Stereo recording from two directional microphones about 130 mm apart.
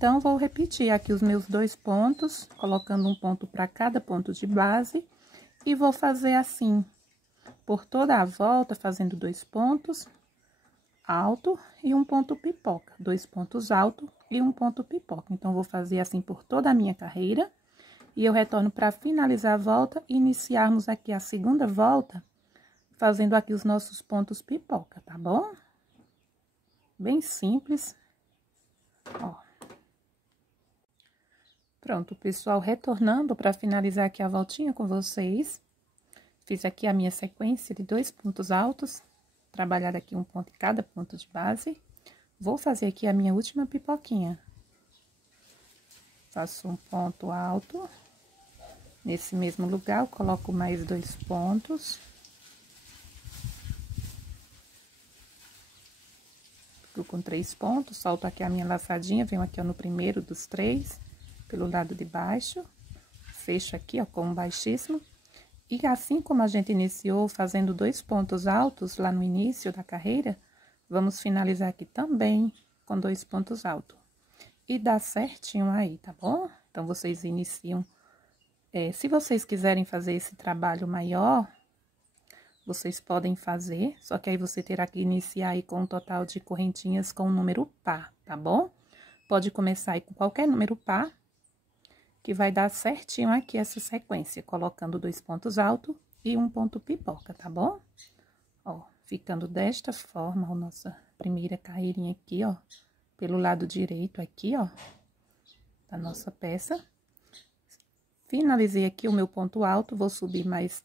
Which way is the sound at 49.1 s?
30° right (ahead or behind).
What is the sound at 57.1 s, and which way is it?
A woman's voice, 30° right (ahead or behind).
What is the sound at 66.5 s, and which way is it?
Speech, 25° right (ahead or behind).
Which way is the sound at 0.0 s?
25° right (ahead or behind).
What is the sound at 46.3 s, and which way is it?
Speech, 25° right (ahead or behind).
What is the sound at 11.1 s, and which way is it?
Speech, 30° right (ahead or behind).